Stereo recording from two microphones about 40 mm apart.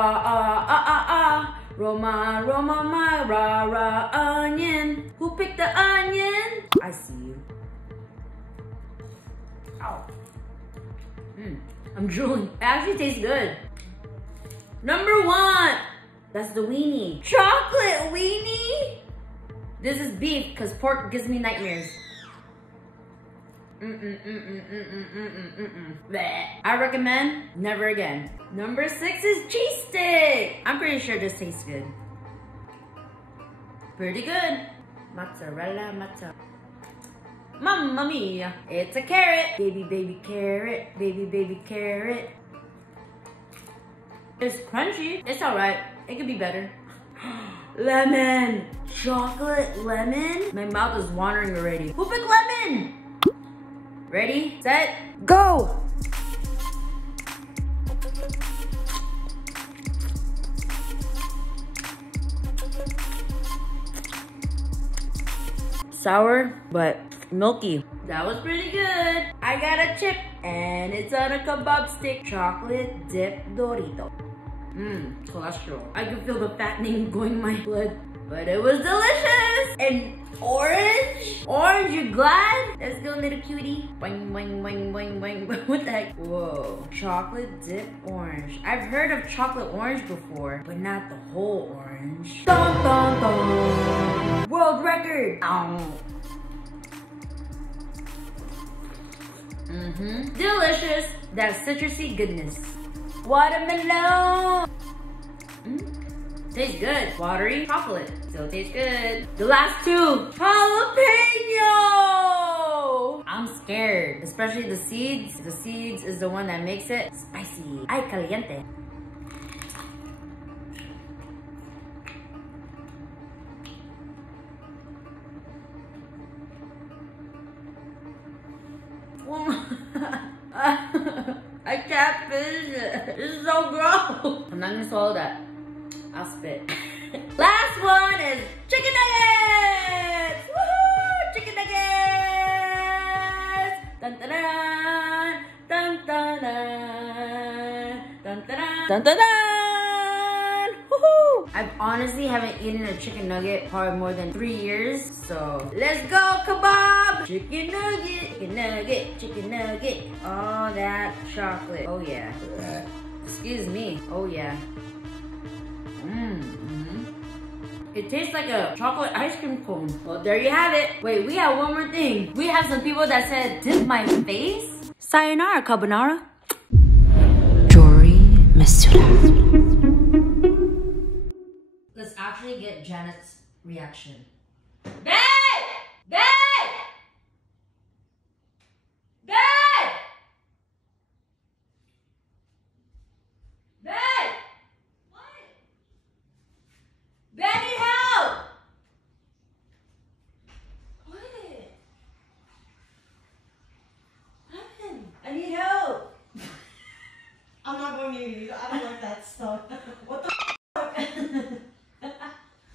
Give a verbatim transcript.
Ah ah ah ah ah. Roma, Roma, my ra ra onion. Who picked the onion? I see you. Ow. Mm, I'm drooling. It actually tastes good. Number one. That's the weenie. Chocolate weenie? This is beef because pork gives me nightmares. Mm -mm, mm -mm, mm -mm, mm -mm, mm -mm. I recommend never again. Number six is cheese stick. I'm pretty sure this tastes good. Pretty good. Mozzarella, mozzarella. Mamma mia. It's a carrot. Baby, baby carrot. Baby, baby carrot. It's crunchy. It's alright. It could be better. Lemon. Chocolate lemon. My mouth is watering already. Who picked lemon? Ready, set, go! Sour, but milky. That was pretty good. I got a chip, and it's on a kebab stick. Chocolate dip Dorito. Mmm, cholesterol. I can feel the fattening going in my blood. But it was delicious! And orange? Orange, you glad? Let's go, little cutie. Boing, boing, boing, boing, boing. What the heck? Whoa. Chocolate dip orange. I've heard of chocolate orange before, but not the whole orange. Dun, dun, dun. World record! Ow. Mm-hmm. Delicious. That citrusy goodness. Watermelon! Mm. Tastes good. Watery chocolate. Still tastes good. The last two. Jalapeno! I'm scared. Especially the seeds. The seeds is the one that makes it spicy. Ay caliente. I can't finish it. This is so gross. I'm not gonna swallow that. I'll spit. Last one is chicken nuggets! Woohoo! Chicken nuggets! Dun dun dun! Dun dun dun! Dun dun dun! Dun dun! Woohoo! I honestly haven't eaten a chicken nugget probably more than three years. So let's go, kebab! Chicken nugget! Chicken nugget! Chicken nugget! All that chocolate. Oh yeah. Excuse me. Oh yeah. Mm, mm-hmm. It tastes like a chocolate ice cream cone. Well, there you have it. Wait, we have one more thing. We have some people that said, dip my face? Sayonara, carbonara. Jory Masuda. Let's actually get Janet's reaction. Babe! Babe! Babe! Babe! Babe, need help! What? What happened? I need help. I'm not going to use it. I don't like that stuff. What the f***?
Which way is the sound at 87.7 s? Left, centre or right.
Centre.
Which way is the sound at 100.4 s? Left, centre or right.
Right.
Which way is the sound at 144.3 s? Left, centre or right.
Right.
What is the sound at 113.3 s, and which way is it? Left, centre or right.
A woman's voice, right.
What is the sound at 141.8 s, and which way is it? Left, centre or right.
Music, right.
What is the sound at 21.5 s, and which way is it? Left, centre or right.
A woman's voice, centre.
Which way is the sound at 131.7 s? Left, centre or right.
Right.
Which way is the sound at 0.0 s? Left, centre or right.
Right.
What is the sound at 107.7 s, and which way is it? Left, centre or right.
Speech, right.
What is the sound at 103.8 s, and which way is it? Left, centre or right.
A woman's voice, right.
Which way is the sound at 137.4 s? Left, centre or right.
Right.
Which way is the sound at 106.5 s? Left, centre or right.
Right.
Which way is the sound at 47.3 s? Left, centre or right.
Right.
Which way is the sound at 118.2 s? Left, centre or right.
Right.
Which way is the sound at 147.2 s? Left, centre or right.
Right.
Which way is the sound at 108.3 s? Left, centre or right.
Right.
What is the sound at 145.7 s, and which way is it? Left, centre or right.
Music, right.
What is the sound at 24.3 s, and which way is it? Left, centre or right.
A woman's voice, right.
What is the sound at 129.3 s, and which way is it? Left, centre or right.
Chuckle, right.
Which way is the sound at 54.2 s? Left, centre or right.
Right.